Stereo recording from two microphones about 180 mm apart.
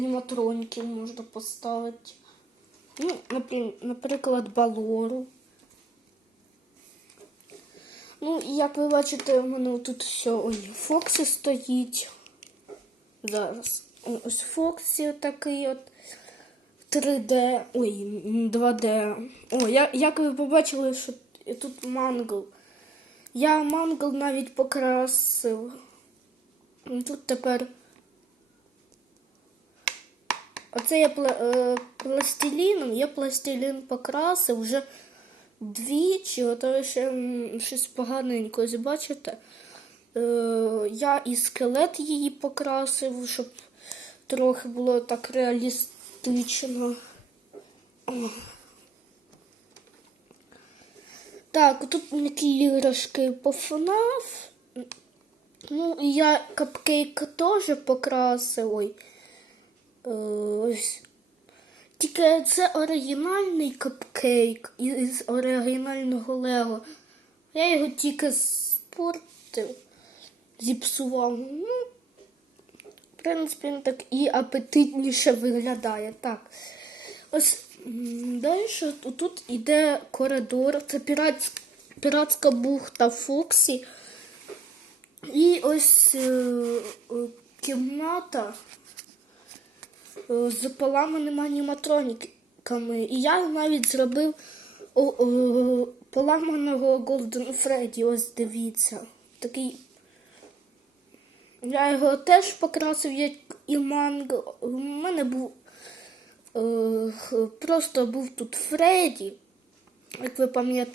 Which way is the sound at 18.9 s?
35° left (ahead or behind).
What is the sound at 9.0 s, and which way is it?
Speech, 20° left (ahead or behind).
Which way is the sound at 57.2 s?
25° left (ahead or behind).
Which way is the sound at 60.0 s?
25° left (ahead or behind).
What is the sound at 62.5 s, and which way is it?
Speech, centre (ahead or behind).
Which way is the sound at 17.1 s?
35° left (ahead or behind).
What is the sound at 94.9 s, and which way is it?
Humming, 50° left (ahead or behind).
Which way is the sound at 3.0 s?
40° left (ahead or behind).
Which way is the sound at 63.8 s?
15° left (ahead or behind).